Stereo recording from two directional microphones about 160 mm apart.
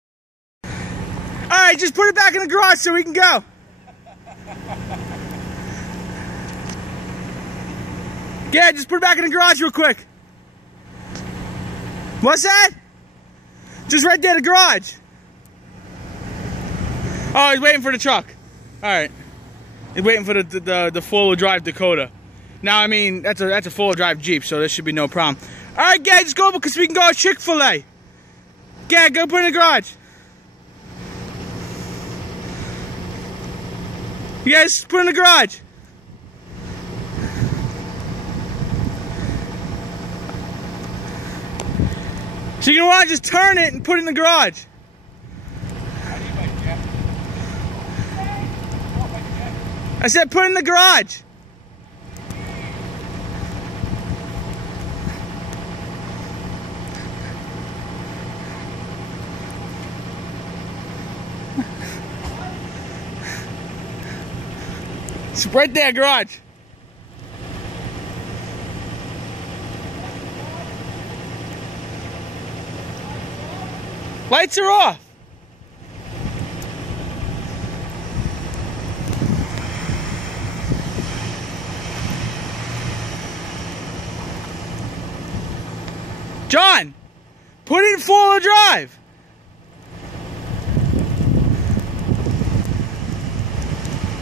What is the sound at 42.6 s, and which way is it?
Speech, 20° left (ahead or behind).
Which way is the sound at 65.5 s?
15° left (ahead or behind).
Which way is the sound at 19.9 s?
15° left (ahead or behind).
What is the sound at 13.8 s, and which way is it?
Speech, 25° left (ahead or behind).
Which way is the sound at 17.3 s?
15° left (ahead or behind).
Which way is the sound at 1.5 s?
10° left (ahead or behind).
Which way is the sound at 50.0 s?
20° left (ahead or behind).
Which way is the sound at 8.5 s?
15° left (ahead or behind).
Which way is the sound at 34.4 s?
15° left (ahead or behind).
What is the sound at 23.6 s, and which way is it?
Speech, 10° left (ahead or behind).